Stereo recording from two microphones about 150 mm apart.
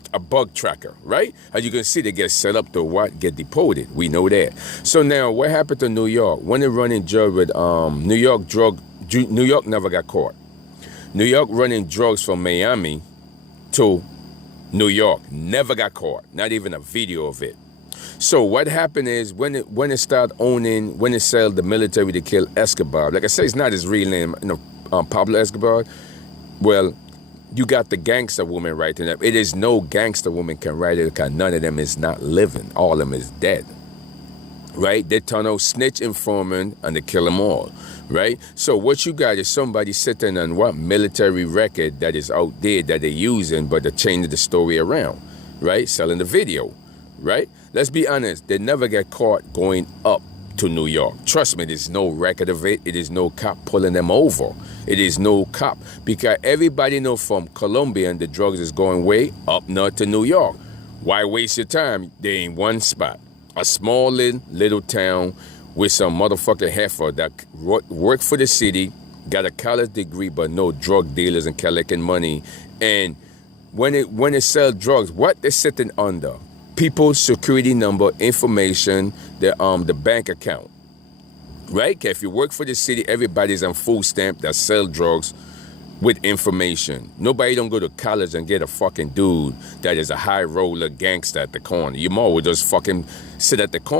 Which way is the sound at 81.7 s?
30° left (ahead or behind).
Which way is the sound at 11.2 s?
25° left (ahead or behind).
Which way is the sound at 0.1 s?
30° left (ahead or behind).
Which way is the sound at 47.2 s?
35° left (ahead or behind).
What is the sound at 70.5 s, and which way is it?
Speech, 35° left (ahead or behind).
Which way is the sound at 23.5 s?
30° left (ahead or behind).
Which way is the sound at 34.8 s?
30° left (ahead or behind).